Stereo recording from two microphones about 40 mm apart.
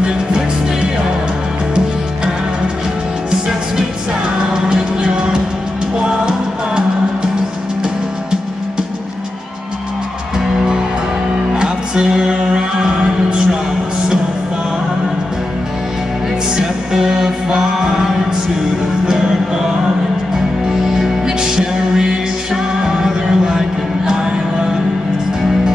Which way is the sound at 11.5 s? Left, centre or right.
Centre.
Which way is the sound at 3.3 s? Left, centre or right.
Centre.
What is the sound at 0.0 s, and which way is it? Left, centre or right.
Music, centre.